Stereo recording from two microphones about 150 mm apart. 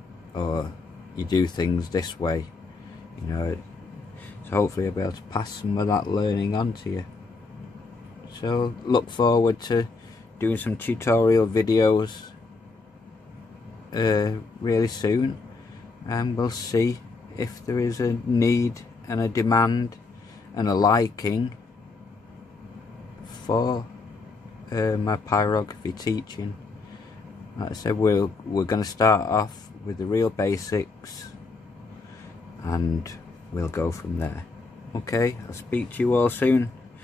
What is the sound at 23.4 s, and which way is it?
Speech, 25° left (ahead or behind).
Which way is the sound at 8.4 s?
30° left (ahead or behind).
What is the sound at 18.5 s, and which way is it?
Speech, 20° left (ahead or behind).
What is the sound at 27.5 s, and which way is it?
Speech, 25° left (ahead or behind).